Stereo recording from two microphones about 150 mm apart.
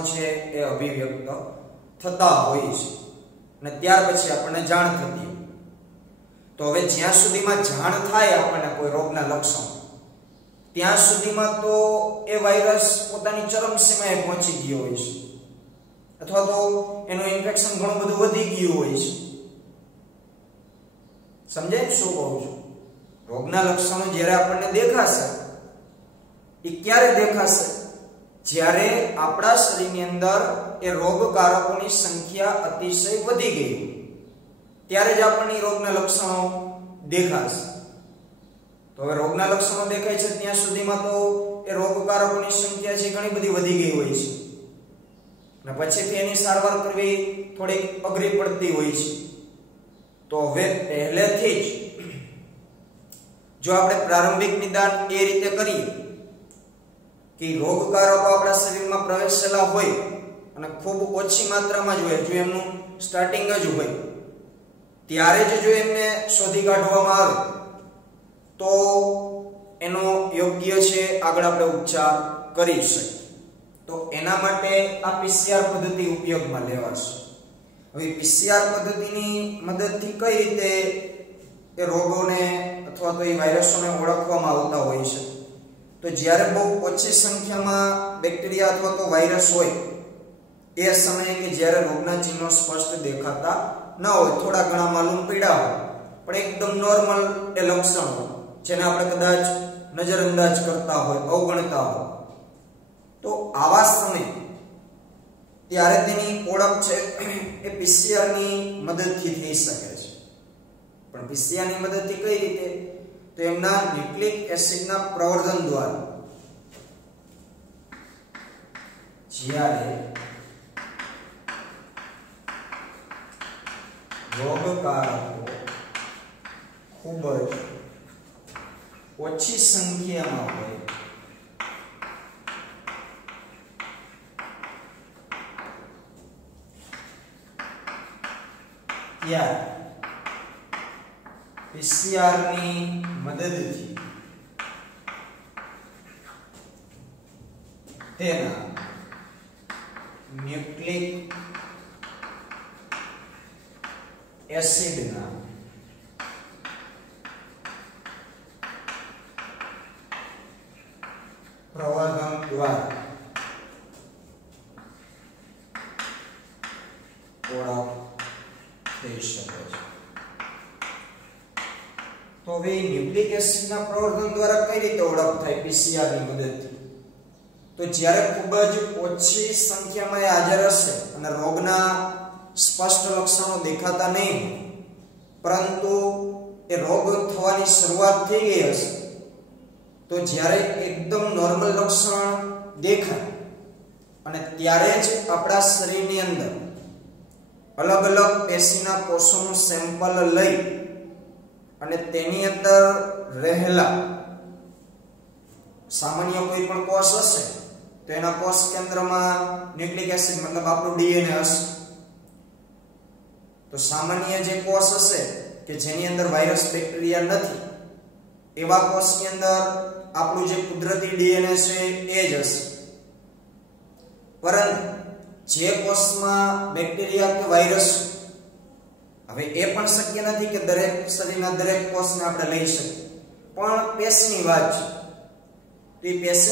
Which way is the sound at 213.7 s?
20° left (ahead or behind).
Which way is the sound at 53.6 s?
10° left (ahead or behind).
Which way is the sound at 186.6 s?
20° left (ahead or behind).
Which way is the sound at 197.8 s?
20° left (ahead or behind).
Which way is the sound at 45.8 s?
10° left (ahead or behind).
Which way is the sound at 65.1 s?
5° left (ahead or behind).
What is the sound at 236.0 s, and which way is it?
A man's voice, 15° left (ahead or behind).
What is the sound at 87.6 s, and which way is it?
Speech, 25° left (ahead or behind).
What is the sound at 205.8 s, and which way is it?
A man's voice, 25° left (ahead or behind).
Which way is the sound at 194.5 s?
25° left (ahead or behind).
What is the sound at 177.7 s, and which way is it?
A man's voice, 20° left (ahead or behind).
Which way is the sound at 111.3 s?
20° left (ahead or behind).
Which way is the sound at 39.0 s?
10° left (ahead or behind).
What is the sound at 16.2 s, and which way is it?
A man's voice, 10° left (ahead or behind).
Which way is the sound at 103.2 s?
15° left (ahead or behind).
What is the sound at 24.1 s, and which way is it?
Speech, 10° left (ahead or behind).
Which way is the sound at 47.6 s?
10° left (ahead or behind).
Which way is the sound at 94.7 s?
20° left (ahead or behind).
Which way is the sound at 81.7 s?
20° left (ahead or behind).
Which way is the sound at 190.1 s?
25° left (ahead or behind).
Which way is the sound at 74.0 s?
15° left (ahead or behind).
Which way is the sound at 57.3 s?
15° left (ahead or behind).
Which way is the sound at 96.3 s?
15° left (ahead or behind).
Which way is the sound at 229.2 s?
20° left (ahead or behind).